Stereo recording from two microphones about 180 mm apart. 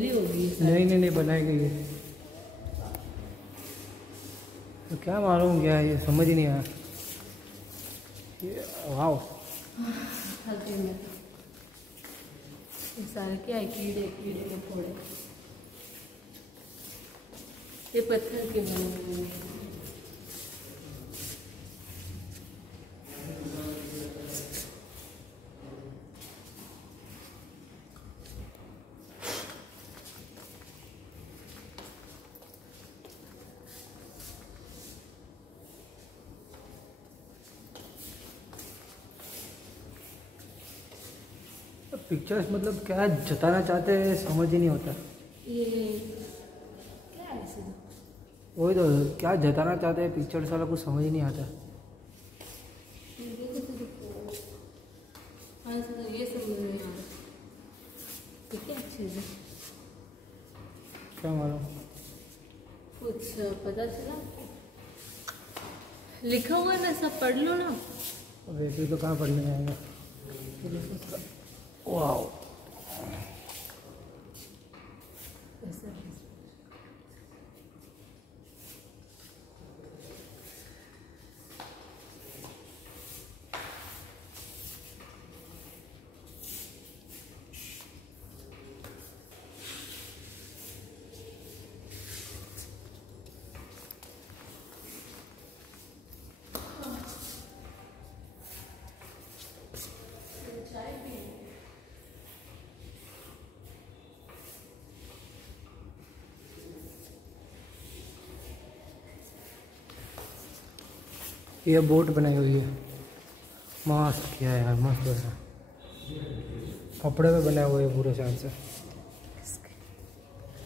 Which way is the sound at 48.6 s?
15° right (ahead or behind).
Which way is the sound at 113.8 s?
10° right (ahead or behind).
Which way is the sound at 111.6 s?
15° right (ahead or behind).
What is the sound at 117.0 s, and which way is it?
Speech, 10° right (ahead or behind).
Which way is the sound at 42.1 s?
10° right (ahead or behind).